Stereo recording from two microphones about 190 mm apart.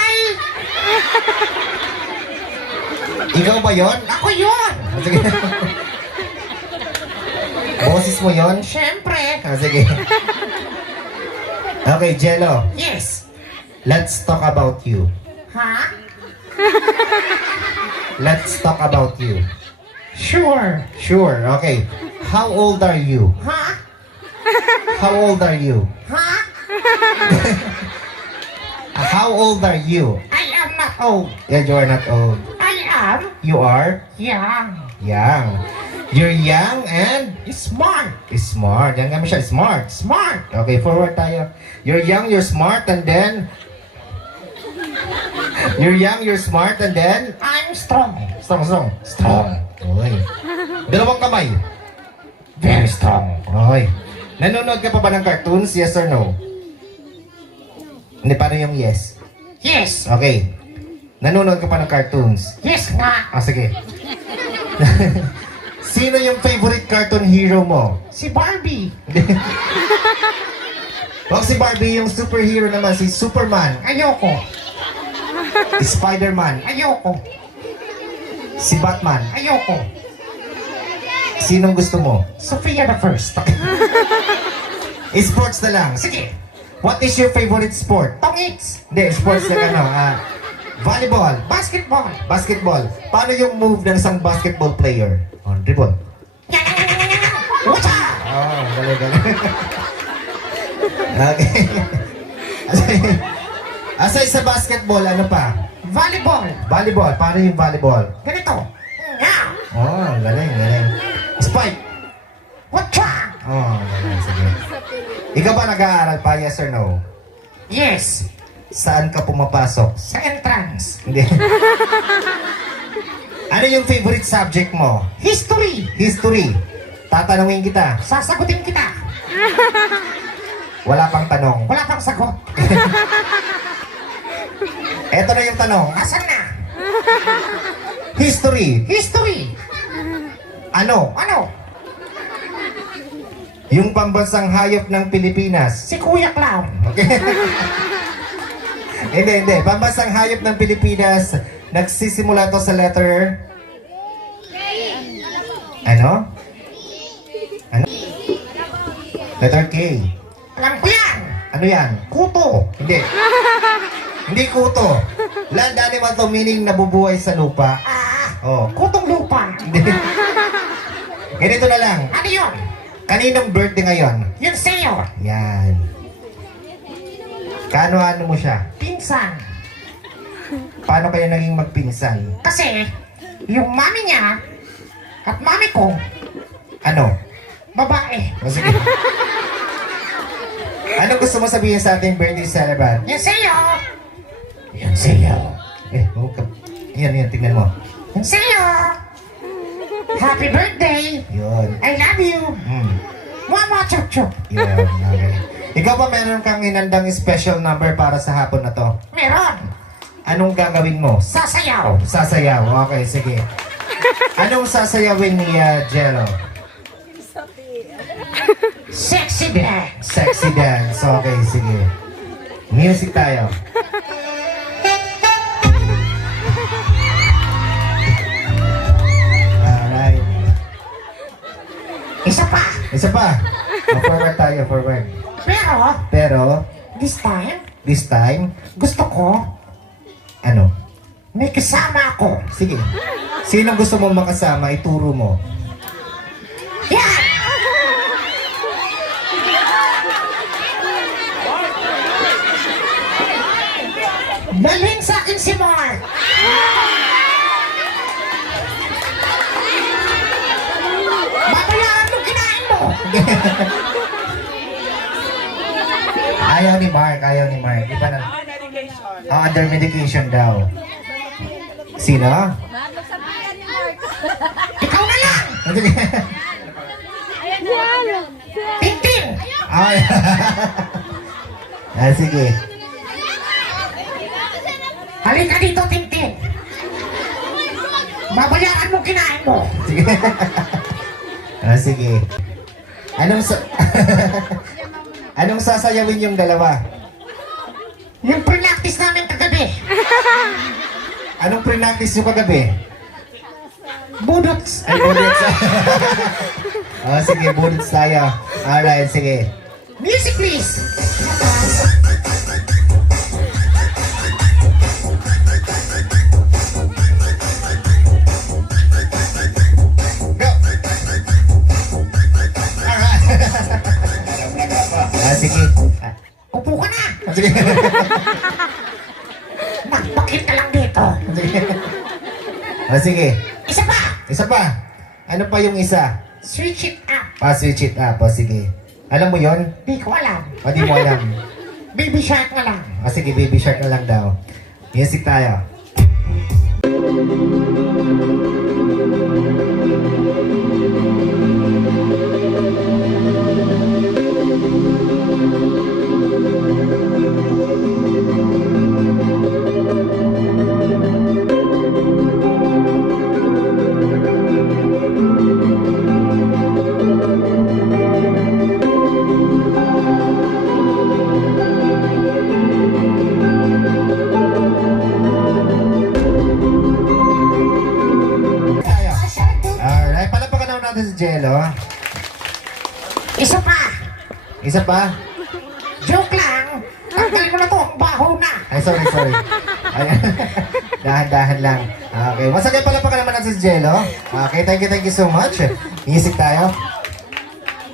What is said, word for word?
Ikaw ba yun? Ako yun! Sige. Boses mo yun? Siyempre! Ah, sige. Okay, Jello. Yes. Let's talk about you. Ha? Let's talk about you. Sure. Sure, okay. How old are you? Ha? How old are you? Ha? How old are you? I am not old. Yeah, you are not old. I am. You are? Young. Young. You're young and? Smart. Smart. Yan nga mo siya, smart. Smart. Okay, forward tayo. You're young, you're smart, and then? You're young, you're smart, and then? I'm strong. Strong, strong. Strong. Okay. Dalawang kamay. Very strong. Okay. Nanonood ka pa ba ng cartoons? Yes or no? Hindi, paano yung yes? Yes. Okay. Nanonood ka pa ng cartoons? Yes nga. Ah, sige. Sino yung favorite cartoon hero mo? Si Barbie. Huwag si Barbie, yung superhero naman, si Superman. Ayoko. Spider-Man. Ayoko. Si Batman. Ayoko. Sinong gusto mo? Sophia the First. Sports na lang. Sige. What is your favorite sport? Tongits. Hindi, sports na ano. Uh, volleyball. Basketball. Basketball. Paano yung move ng isang basketball player? On oh, dribble. Wacha! Oh, galing, galing. Okay. Asay sa basketball, ano pa? Volleyball. Volleyball. Paano yung volleyball? Ganito. Oh, galing, galing. Spike. Wacha! Oh, galing, sige. Ikaw ba nag-aaral pa, yes or no? Yes. Saan ka pumapasok? Sa entrance. Hindi. Ano yung favorite subject mo? History. History. Tatanungin kita. Sasagutin kita. Wala pang tanong. Wala pang sagot. Eto na yung tanong. Asan na? History. History. Ano? Ano? Yung pambansang hayop ng Pilipinas. Si Kuya Clown. Okay. Hindi, hindi. Pambansang hayop ng Pilipinas. Nagsisimula to sa letter... Ano? Ano? Letter K. Alam ko yan! Ano yan? Kuto. Hindi. Hindi kuto. Land animal to, meaning nabubuhay sa lupa. Ah! Oh. Kutong lupa. Hindi. Ganito na lang. Ano yun? Kaninong birthday ngayon? Yun sa'yo. Yan. Kano-ano mo siya? Pinsan. Paano kayo naging magpinsan? Kasi, yung mami niya at mami ko, ano? Babae. O, sige. Ano gusto mo sabihin sa ating birthday celebrant? Yan sa'yo! Yan sa'yo! Eh, huwag ka. Yan, yan, tingnan mo. Yan sa'yo! Happy birthday! Yun. I love you! Mm. Mama chok chok! Yun, okay. Ikaw ba meron kang inandang special number para sa hapon na to? Meron! Anong gagawin mo? Sasayaw! Sasayaw, okay, sige. Anong sasayawin ni uh, Jello? Sexy dance! Sexy dance, okay, sige. Music tayo. Alright. Isa pa! Isa pa! O, forward tayo, forward. Pero, Pero, this time, this time, gusto ko, ano? May kasama ako. Sige. Sino gusto mo makasama? Ituro mo. Yan! Daling sa akin si Mark! Babayaan mo kinain mo! Ayaw ni Mark, ayaw ni Mark. Iba na. Oh, under medication daw. Sino? Ikaw na lang! Tintin! Ay! Ah, sige. Halika dito, Tintin! Babayaan mo kinain mo! Sige. Ah, sige. Anong sa... Anong sasayawin yung dalawa? Yung pre-practice namin kagabi. Anong pre-practice yung kagabi? Budots. Ay, budots. Oh, sige, budots tayo. Alright, sige. Music please! Go! Alright. Ah, sige. Upo ka na! Sige. Magpakit ka lang dito. Sige. Ah, sige. Isa pa! Isa pa! Ano pa yung isa? Switch it up. Ah, switch it up. Ah, sige. Alam mo yon? Di ko alam. Ah, di mo alam. Baby shark na lang. Ah, sige, baby shark na lang daw. Music tayo. Jello. Isa pa. Isa pa? Joke lang. Tanggal mo na to. Baho na. Ay, sorry, sorry. Dahan-dahan lang. Okay. Masagay pala pa ka naman natin si Jello. Okay, thank you, thank you so much. Music tayo.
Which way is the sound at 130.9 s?
25° right (ahead or behind).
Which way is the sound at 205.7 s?
40° right (ahead or behind).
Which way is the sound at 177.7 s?
40° right (ahead or behind).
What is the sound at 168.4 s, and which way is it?
A woman's voice, 40° right (ahead or behind).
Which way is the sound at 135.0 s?
40° right (ahead or behind).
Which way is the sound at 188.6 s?
10° left (ahead or behind).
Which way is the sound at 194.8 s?
45° right (ahead or behind).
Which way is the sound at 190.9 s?
40° right (ahead or behind).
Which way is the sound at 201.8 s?
40° right (ahead or behind).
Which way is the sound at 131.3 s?
40° right (ahead or behind).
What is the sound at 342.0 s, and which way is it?
A woman's voice, 40° right (ahead or behind).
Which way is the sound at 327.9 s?
15° left (ahead or behind).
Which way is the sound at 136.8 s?
10° left (ahead or behind).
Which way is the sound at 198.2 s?
40° right (ahead or behind).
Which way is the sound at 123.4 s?
40° right (ahead or behind).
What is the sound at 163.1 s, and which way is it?
Speech, centre (ahead or behind).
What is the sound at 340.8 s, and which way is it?
Speech, 10° left (ahead or behind).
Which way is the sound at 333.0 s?
35° right (ahead or behind).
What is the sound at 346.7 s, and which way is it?
Music, centre (ahead or behind).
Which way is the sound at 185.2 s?
45° right (ahead or behind).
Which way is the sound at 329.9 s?
35° right (ahead or behind).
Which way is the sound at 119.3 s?
40° right (ahead or behind).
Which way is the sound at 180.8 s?
40° right (ahead or behind).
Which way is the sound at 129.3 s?
10° left (ahead or behind).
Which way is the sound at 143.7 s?
40° right (ahead or behind).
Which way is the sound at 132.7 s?
15° left (ahead or behind).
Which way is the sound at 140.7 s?
40° right (ahead or behind).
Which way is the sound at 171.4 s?
40° right (ahead or behind).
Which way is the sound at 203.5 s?
40° right (ahead or behind).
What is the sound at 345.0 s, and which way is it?
A woman's voice, 40° right (ahead or behind).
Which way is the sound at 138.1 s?
45° right (ahead or behind).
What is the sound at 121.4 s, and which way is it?
Speech, 10° left (ahead or behind).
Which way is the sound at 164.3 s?
40° right (ahead or behind).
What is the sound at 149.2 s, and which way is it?
Speech, 40° right (ahead or behind).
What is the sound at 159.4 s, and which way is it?
A man's voice, 45° right (ahead or behind).